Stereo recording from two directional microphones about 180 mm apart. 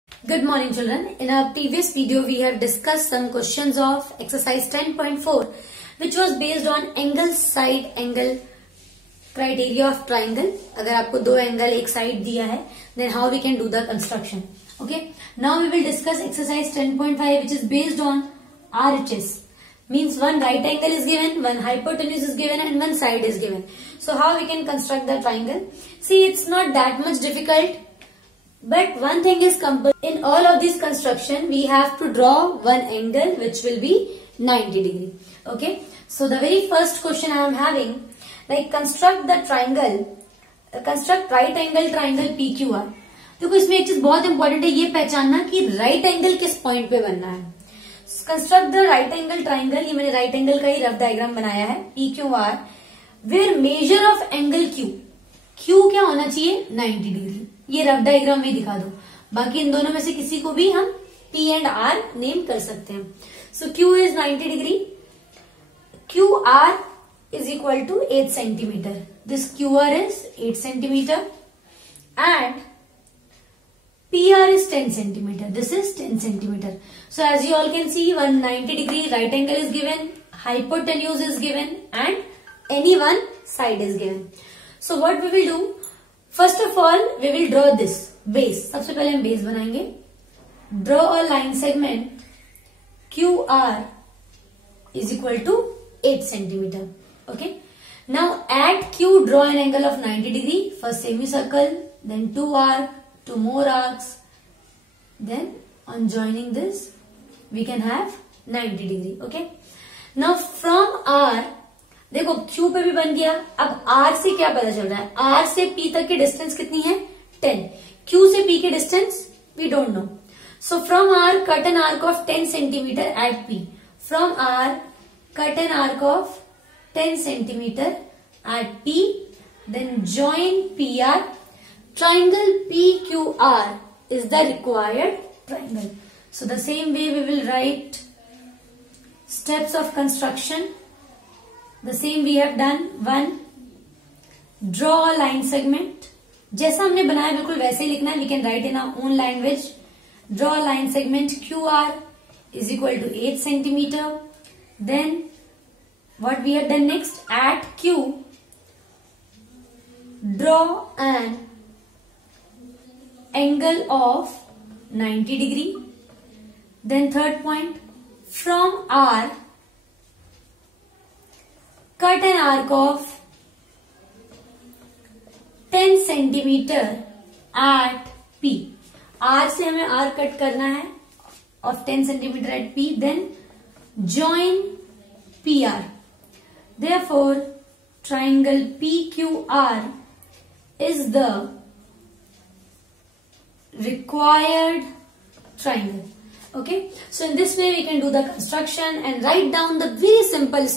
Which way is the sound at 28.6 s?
20° left (ahead or behind).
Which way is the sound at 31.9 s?
20° left (ahead or behind).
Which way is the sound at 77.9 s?
10° left (ahead or behind).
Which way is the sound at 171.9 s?
10° left (ahead or behind).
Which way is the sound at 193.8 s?
10° left (ahead or behind).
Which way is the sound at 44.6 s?
5° left (ahead or behind).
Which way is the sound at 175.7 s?
10° left (ahead or behind).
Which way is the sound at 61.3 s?
20° left (ahead or behind).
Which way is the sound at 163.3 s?
10° left (ahead or behind).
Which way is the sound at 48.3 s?
10° left (ahead or behind).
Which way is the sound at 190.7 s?
10° left (ahead or behind).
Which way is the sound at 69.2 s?
5° left (ahead or behind).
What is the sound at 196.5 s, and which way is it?
A woman's voice, 20° left (ahead or behind).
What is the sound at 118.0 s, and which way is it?
A woman's voice, 10° left (ahead or behind).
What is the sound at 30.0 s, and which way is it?
A woman's voice, 10° left (ahead or behind).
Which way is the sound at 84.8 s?
15° left (ahead or behind).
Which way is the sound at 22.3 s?
15° left (ahead or behind).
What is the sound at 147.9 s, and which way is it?
A woman's voice, 10° left (ahead or behind).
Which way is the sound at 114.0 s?
10° left (ahead or behind).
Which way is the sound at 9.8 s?
15° left (ahead or behind).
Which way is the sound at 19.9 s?
10° left (ahead or behind).